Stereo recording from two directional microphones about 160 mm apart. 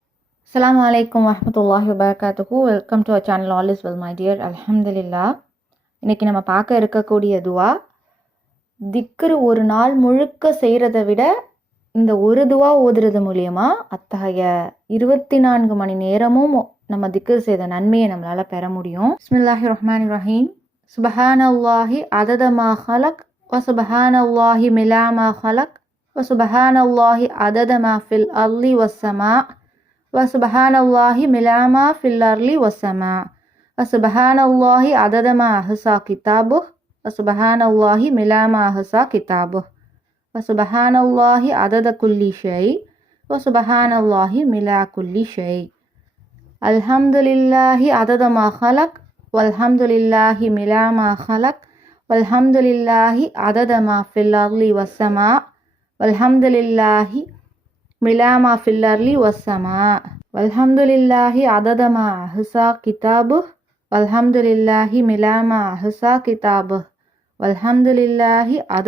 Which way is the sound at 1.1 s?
20° left (ahead or behind).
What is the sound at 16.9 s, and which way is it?
A woman's voice, centre (ahead or behind).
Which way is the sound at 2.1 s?
5° left (ahead or behind).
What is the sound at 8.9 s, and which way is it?
A woman's voice, 10° left (ahead or behind).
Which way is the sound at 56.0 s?
5° right (ahead or behind).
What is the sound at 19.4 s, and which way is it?
Speech, 25° right (ahead or behind).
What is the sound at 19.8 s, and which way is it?
A woman's voice, 10° right (ahead or behind).